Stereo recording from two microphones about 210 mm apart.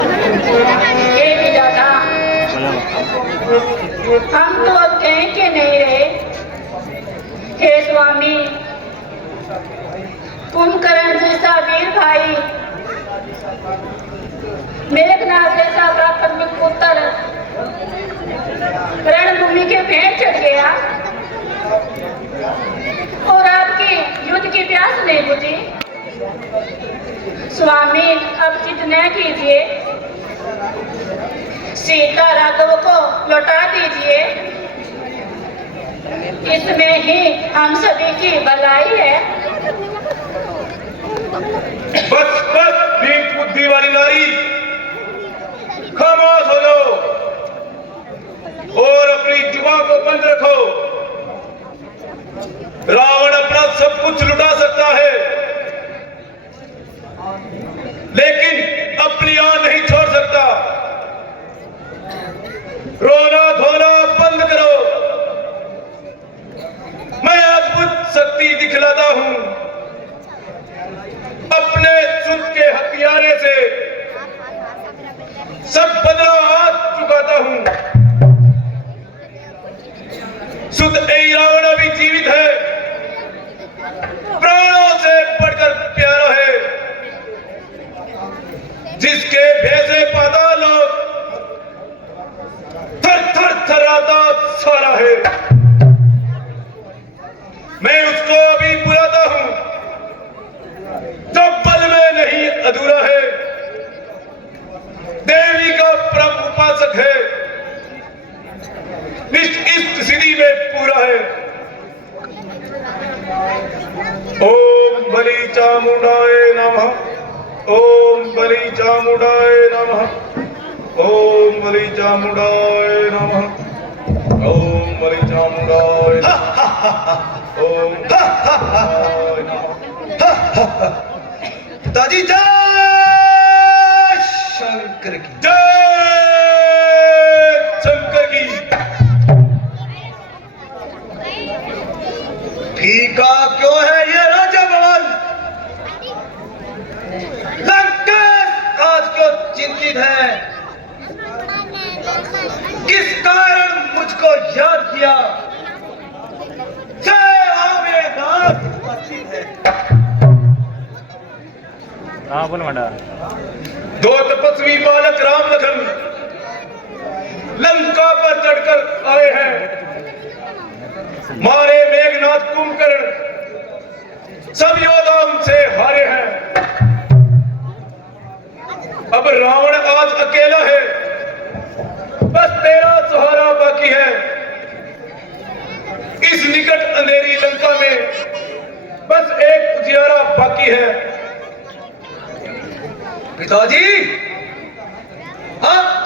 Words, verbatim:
हम तो अब कहीं के नहीं रहे, हे स्वामी। कुंभकर्ण जैसा वीर भाई, मेघनाथ जैसा प्रापंचिक पुत्र रणभूमि के भेंट चढ़ गया और आपकी युद्ध की प्यास नहीं बुझी। स्वामी अब जिद न कीजिए, सीता राघव को लौटा दीजिए, इसमें ही हम सभी की भलाई है। बस बस नीच बुद्धि वाली नारी, खामोश हो जाओ और अपनी जुबान को बंद रखो। रावण अपना सब कुछ लुटा सकता है, लेकिन अपनी आन नहीं छोड़ सकता। रोना धोना बंद करो, मैं अद्भुत शक्ति दिखलाता हूं। अपने सुध के हथियारे से सब बदला हाथ चुकाता हूं। सुध रावण अभी जीवित है, प्राणों से बढ़कर प्यारा है, जिसके भेसे पाताल थर थर थराता सारा है। मैं उसको अभी बुलाता हूं, जो पल में नहीं अधूरा है, देवी का परम उपासक है, इष्ट सिद्धि में पूरा है। ओम बलि चामुंडाय नमः, ओम बलि चामुंडाय नमः, ओम बलि चामुंडाय नमः, ओम बलि चामुंडाय ओम पिताजी जय शंकर की जय शंकर की। फीका क्यों है ये राजा भवन? लंकेश आज क्यों चिंतित है? किस कारण मुझको याद किया? दो तपस्वी बालक राम लखन लंका पर चढ़कर आए हैं। मारे मेघनाथ कुंभकर्ण सब योद्धा उनसे हारे हैं। अब रावण आज अकेला है, बस तेरा सहारा बाकी है। इस निकट अंधेरी लंका में बस एक उजियारा बाकी है। पिताजी आप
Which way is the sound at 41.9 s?
45° left (ahead or behind).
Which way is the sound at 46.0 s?
45° left (ahead or behind).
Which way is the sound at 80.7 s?
45° left (ahead or behind).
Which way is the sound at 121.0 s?
45° left (ahead or behind).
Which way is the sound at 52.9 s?
45° left (ahead or behind).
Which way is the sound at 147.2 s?
45° left (ahead or behind).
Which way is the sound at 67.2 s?
45° left (ahead or behind).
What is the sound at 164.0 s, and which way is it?
A man's voice, 50° left (ahead or behind).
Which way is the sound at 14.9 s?
50° left (ahead or behind).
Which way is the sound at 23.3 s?
50° left (ahead or behind).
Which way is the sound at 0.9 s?
50° left (ahead or behind).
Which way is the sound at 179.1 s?
50° left (ahead or behind).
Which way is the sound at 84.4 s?
45° left (ahead or behind).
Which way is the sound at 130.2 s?
45° left (ahead or behind).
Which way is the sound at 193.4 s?
50° left (ahead or behind).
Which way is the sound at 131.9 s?
45° left (ahead or behind).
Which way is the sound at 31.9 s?
45° left (ahead or behind).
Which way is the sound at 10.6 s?
45° left (ahead or behind).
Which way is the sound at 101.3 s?
45° left (ahead or behind).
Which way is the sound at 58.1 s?
45° left (ahead or behind).